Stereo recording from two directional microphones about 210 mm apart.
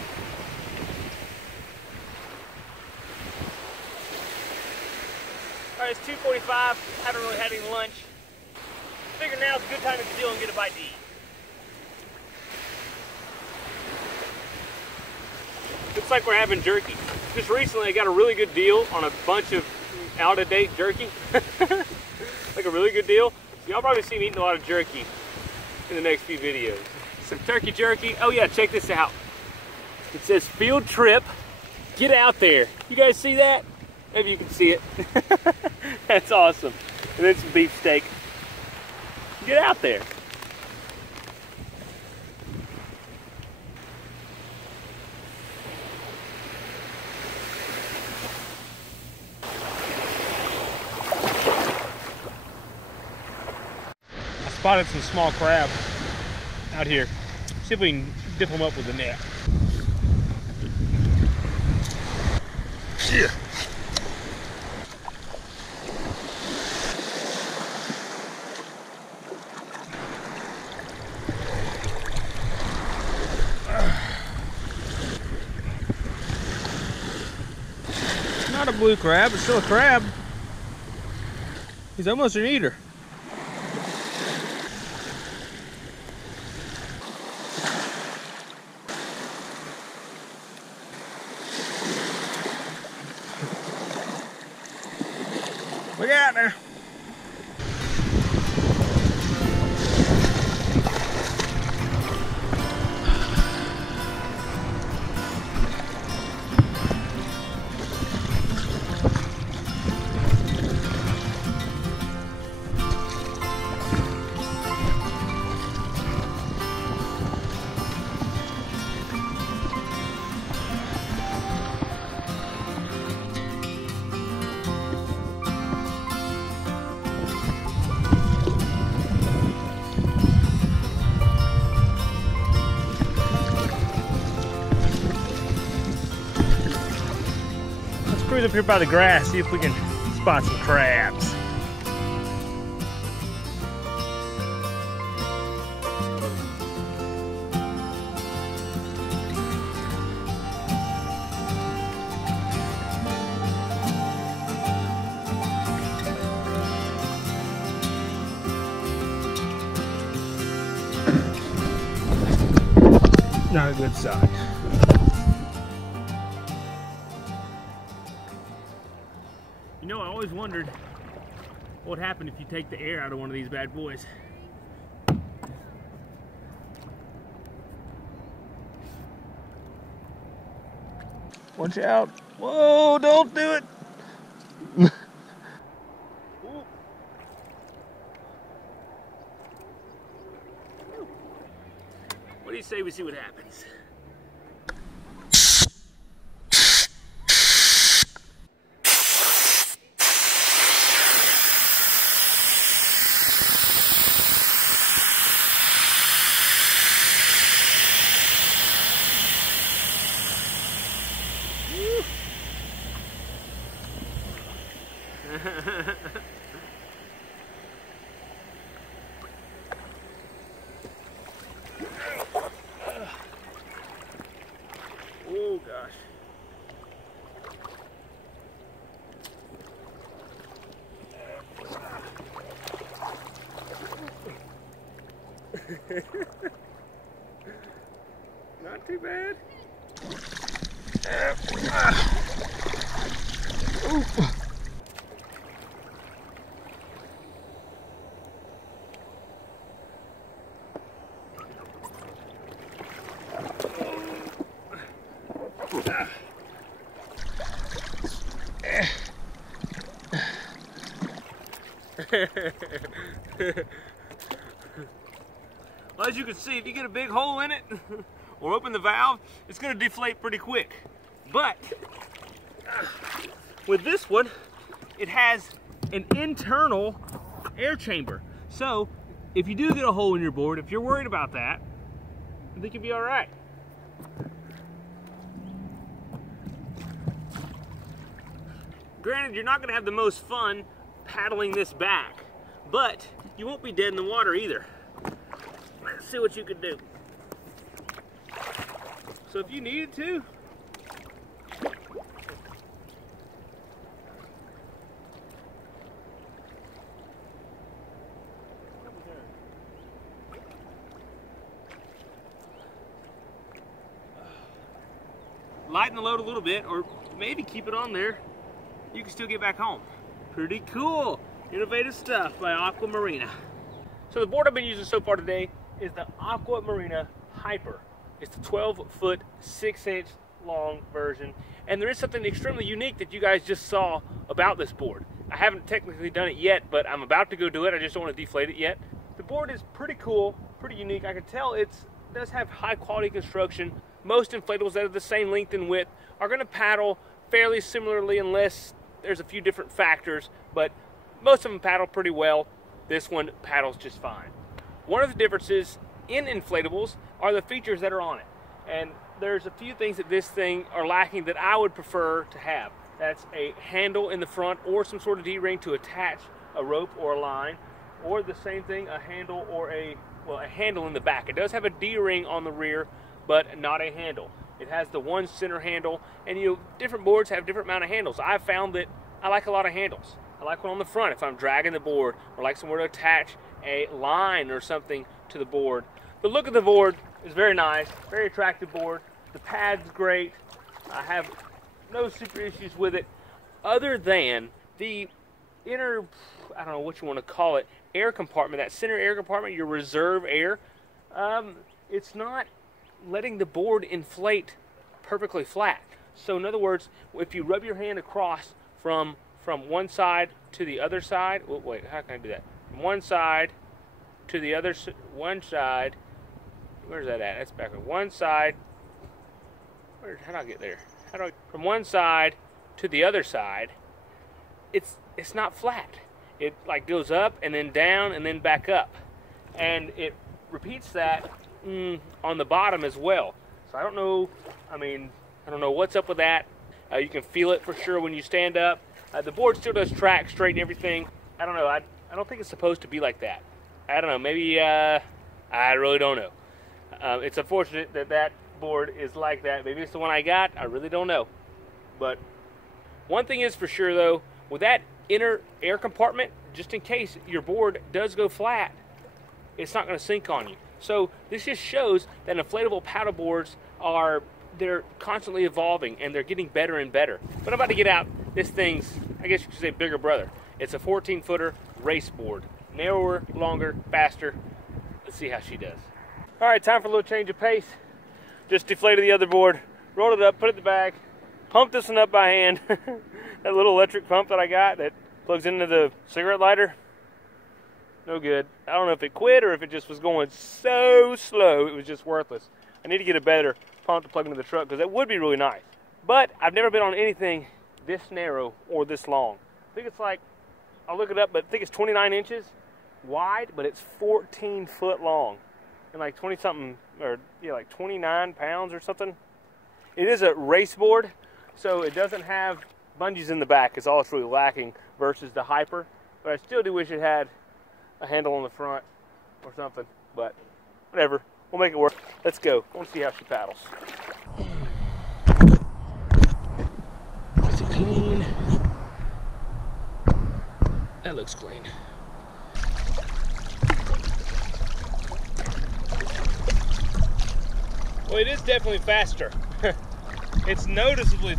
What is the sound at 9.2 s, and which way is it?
Speech, centre (ahead or behind).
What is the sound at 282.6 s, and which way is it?
Speech, 5° left (ahead or behind).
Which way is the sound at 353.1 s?
Centre (ahead or behind).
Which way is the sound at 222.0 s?
5° left (ahead or behind).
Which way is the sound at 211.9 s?
5° right (ahead or behind).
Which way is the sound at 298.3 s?
5° left (ahead or behind).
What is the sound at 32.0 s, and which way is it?
Speech, 20° right (ahead or behind).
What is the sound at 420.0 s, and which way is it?
Speech, 5° right (ahead or behind).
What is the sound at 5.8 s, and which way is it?
Speech, centre (ahead or behind).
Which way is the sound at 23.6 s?
5° left (ahead or behind).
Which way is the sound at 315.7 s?
Centre (ahead or behind).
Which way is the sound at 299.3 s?
5° right (ahead or behind).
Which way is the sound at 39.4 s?
10° right (ahead or behind).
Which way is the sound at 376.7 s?
Centre (ahead or behind).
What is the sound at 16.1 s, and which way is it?
Speech, centre (ahead or behind).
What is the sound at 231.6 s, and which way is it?
Boat, 15° left (ahead or behind).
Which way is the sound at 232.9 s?
15° left (ahead or behind).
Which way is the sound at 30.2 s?
5° right (ahead or behind).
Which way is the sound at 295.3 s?
Centre (ahead or behind).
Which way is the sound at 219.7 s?
20° left (ahead or behind).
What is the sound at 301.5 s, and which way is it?
Boat, centre (ahead or behind).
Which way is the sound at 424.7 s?
5° right (ahead or behind).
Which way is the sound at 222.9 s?
Centre (ahead or behind).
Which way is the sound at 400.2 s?
5° right (ahead or behind).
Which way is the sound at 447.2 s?
5° right (ahead or behind).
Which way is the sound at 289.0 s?
5° left (ahead or behind).